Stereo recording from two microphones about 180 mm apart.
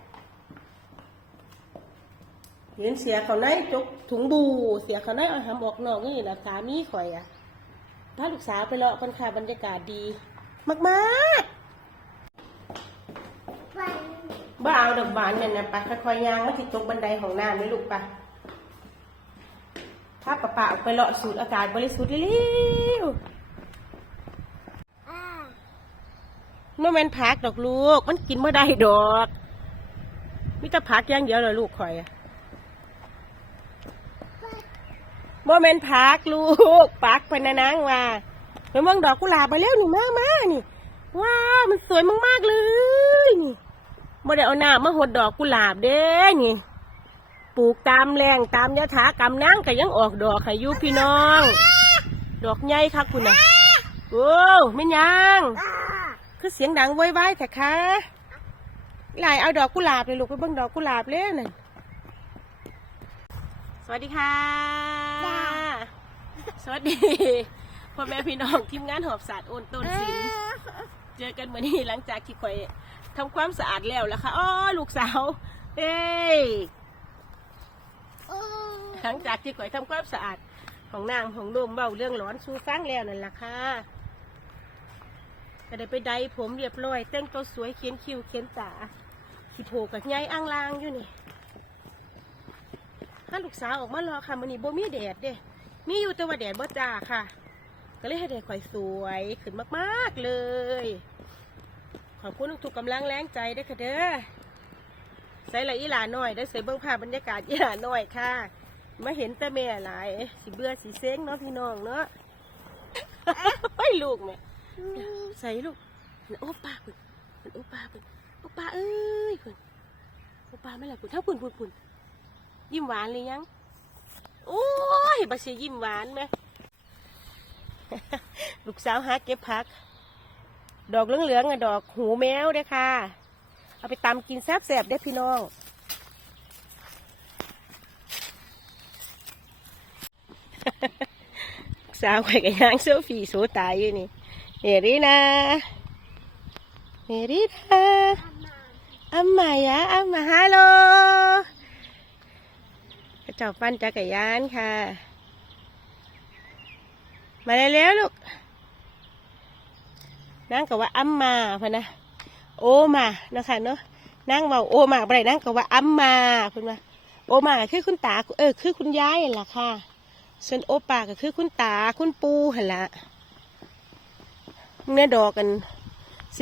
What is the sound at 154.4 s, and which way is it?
Speech, 5° left (ahead or behind).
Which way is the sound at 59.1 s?
10° right (ahead or behind).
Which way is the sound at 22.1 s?
10° right (ahead or behind).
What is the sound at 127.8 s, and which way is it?
Speech, centre (ahead or behind).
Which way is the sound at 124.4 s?
5° left (ahead or behind).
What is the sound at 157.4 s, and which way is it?
Speech, 5° left (ahead or behind).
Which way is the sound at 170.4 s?
Centre (ahead or behind).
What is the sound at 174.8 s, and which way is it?
Speech, 10° left (ahead or behind).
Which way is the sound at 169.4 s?
30° right (ahead or behind).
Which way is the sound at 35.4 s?
10° right (ahead or behind).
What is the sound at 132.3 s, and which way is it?
Speech, 10° right (ahead or behind).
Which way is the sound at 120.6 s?
5° left (ahead or behind).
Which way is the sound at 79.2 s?
5° left (ahead or behind).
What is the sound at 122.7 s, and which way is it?
Speech, 5° left (ahead or behind).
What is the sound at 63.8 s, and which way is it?
Speech, centre (ahead or behind).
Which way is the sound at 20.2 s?
10° right (ahead or behind).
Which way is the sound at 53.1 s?
35° right (ahead or behind).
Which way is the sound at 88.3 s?
10° left (ahead or behind).